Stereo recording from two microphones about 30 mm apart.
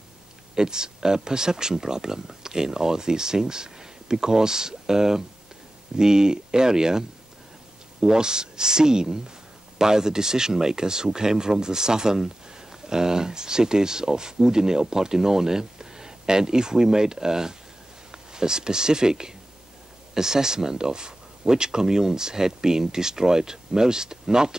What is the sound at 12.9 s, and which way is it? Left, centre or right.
Speech, centre.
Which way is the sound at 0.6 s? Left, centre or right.
Right.